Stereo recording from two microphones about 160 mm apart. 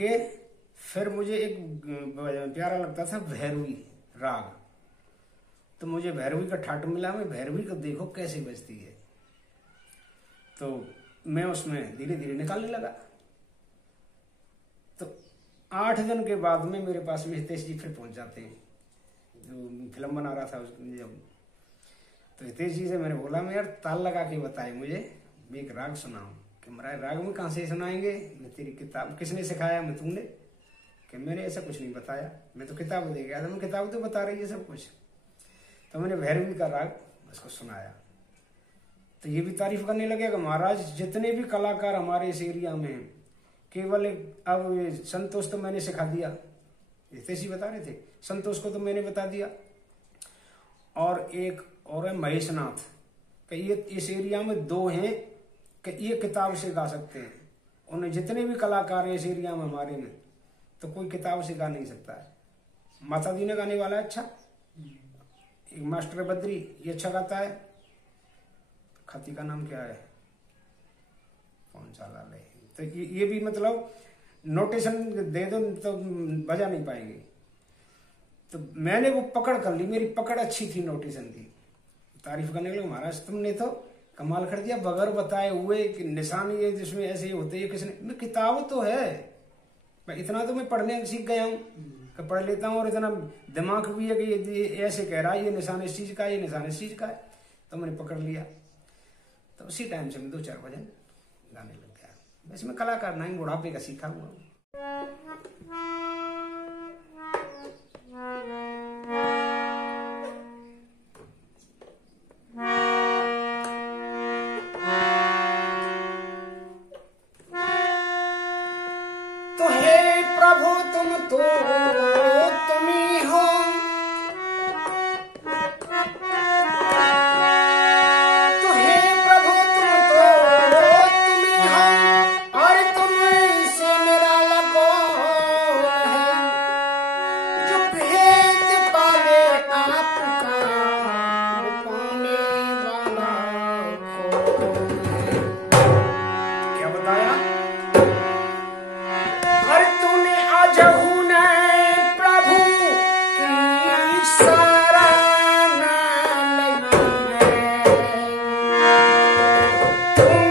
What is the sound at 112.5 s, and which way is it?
Accordion, 20° left (ahead or behind).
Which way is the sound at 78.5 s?
Centre (ahead or behind).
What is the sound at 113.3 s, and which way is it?
Music, 10° left (ahead or behind).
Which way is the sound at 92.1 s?
Centre (ahead or behind).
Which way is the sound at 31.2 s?
Centre (ahead or behind).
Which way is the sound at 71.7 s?
Centre (ahead or behind).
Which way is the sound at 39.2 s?
Centre (ahead or behind).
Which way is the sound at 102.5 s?
Centre (ahead or behind).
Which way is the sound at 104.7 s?
15° left (ahead or behind).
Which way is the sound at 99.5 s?
Centre (ahead or behind).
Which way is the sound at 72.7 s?
Centre (ahead or behind).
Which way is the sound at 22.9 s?
5° left (ahead or behind).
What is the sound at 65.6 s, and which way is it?
Speech, centre (ahead or behind).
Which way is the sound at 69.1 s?
Centre (ahead or behind).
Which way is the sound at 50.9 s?
Centre (ahead or behind).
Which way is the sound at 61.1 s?
Centre (ahead or behind).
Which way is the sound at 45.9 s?
Centre (ahead or behind).